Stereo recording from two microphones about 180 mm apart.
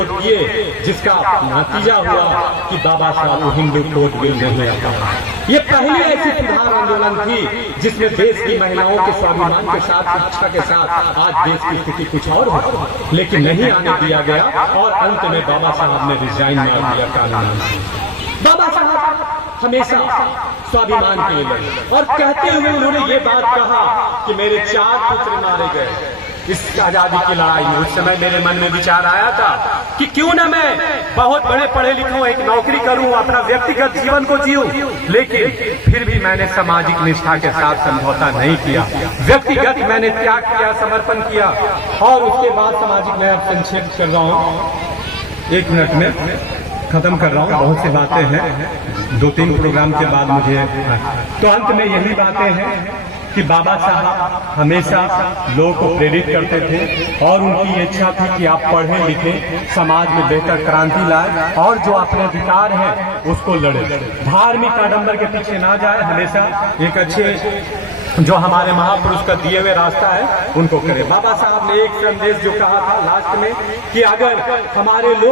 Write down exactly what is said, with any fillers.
किए, जिसका नतीजा हुआ कि बाबा साहब हिंदू कोड बिल नहीं आता। ये पहली ऐसी सुधार आंदोलन थी जिसमें देश की महिलाओं के स्वाभिमान के साथ, शिक्षा के साथ आज देश की स्थिति कुछ और हो, लेकिन नहीं आने दिया गया और अंत में बाबा साहब ने रिजाइन मार दिया कानून। बाबा साहब हमेशा स्वाभिमान के लिए लड़े और कहते हुए उन्होंने ये बात कहा कि मेरे चार पुत्र मारे गए इस आजादी की लड़ाई में। उस समय मेरे मन में विचार आया था कि क्यों ना मैं बहुत बड़े पढ़े लिखूं, एक नौकरी करूं, अपना व्यक्तिगत जीवन को जीऊं, लेकिन फिर भी मैंने सामाजिक निष्ठा के साथ समझौता नहीं किया। व्यक्तिगत मैंने त्याग किया, समर्पण किया। और उसके बाद सामाजिक मैं अब संक्षेप कर रहा हूं, एक मिनट में खत्म कर रहा हूँ, बहुत सी बातें हैं, दो तीन प्रोग्राम के बाद मुझे। तो अंत में यही बातें हैं कि बाबा साहब हमेशा लोगों को प्रेरित करते थे और उनकी इच्छा थी कि आप पढ़ें लिखें, समाज में बेहतर क्रांति लाए और जो अपने अधिकार है उसको लड़े, धार्मिक आडंबर के पीछे ना जाए, हमेशा एक अच्छे जो हमारे महापुरुष का दिए हुए रास्ता है उनको करे। बाबा साहब ने एक संदेश जो कहा था लास्ट में कि अगर हमारे लोग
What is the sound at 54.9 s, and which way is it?
A man's voice, 60° right (ahead or behind).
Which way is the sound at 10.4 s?
60° left (ahead or behind).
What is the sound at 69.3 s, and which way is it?
A man's voice, 45° left (ahead or behind).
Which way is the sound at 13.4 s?
65° left (ahead or behind).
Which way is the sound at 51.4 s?
55° right (ahead or behind).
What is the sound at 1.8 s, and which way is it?
Speech, 60° left (ahead or behind).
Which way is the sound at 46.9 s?
60° right (ahead or behind).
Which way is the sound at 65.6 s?
55° right (ahead or behind).